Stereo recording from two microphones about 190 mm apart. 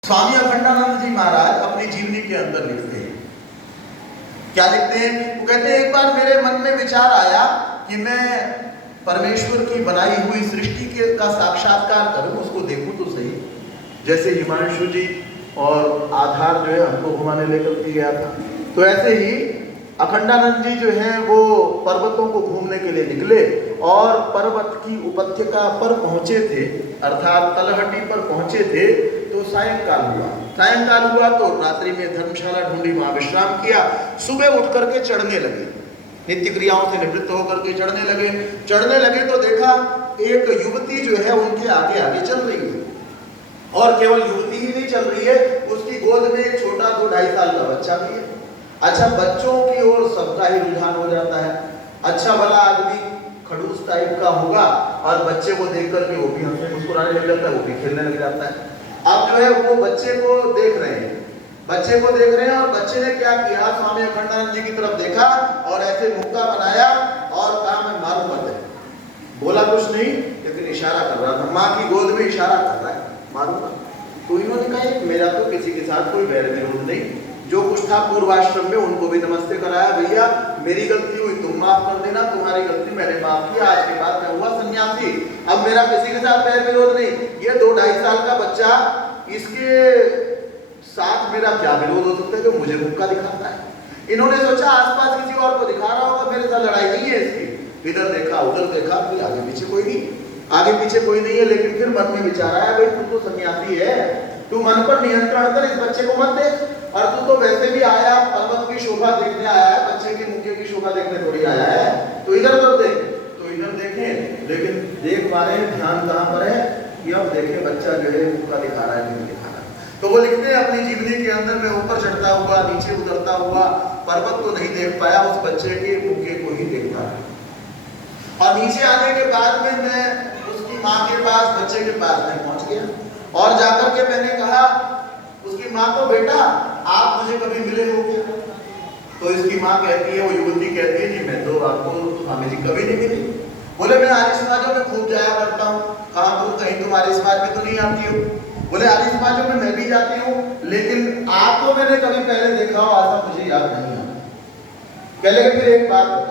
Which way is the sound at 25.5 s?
30° right (ahead or behind).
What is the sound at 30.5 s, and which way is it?
A man's voice, 65° right (ahead or behind).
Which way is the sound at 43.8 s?
35° right (ahead or behind).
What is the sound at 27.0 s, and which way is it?
A man's voice, 55° right (ahead or behind).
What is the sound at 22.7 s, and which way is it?
A man's voice, 15° right (ahead or behind).